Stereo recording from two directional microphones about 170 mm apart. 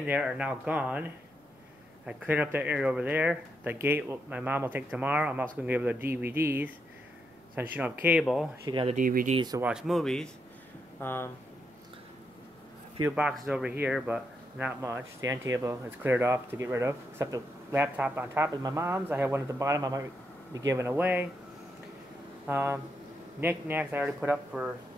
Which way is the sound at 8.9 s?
50° right (ahead or behind).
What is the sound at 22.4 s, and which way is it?
Speech, 15° right (ahead or behind).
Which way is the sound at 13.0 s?
5° right (ahead or behind).